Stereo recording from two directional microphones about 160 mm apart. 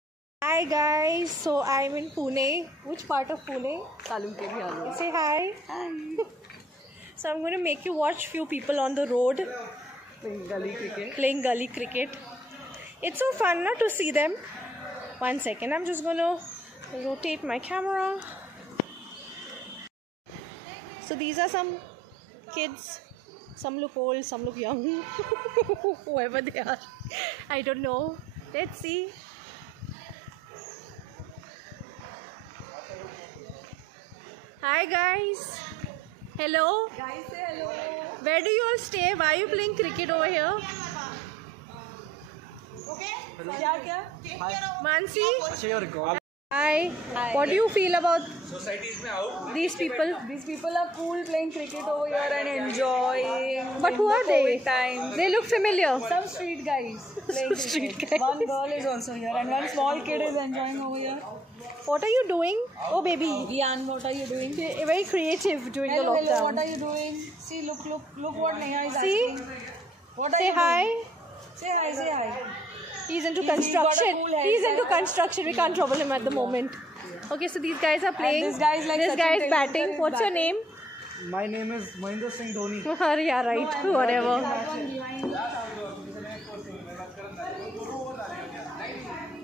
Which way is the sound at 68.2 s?
50° right (ahead or behind).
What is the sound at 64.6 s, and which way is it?
Speech, 10° right (ahead or behind).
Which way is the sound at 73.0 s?
5° right (ahead or behind).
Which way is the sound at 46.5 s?
5° right (ahead or behind).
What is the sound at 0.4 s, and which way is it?
A woman's voice, 20° right (ahead or behind).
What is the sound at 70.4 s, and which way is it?
A woman's voice, 5° right (ahead or behind).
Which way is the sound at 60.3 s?
35° right (ahead or behind).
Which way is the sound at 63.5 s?
40° right (ahead or behind).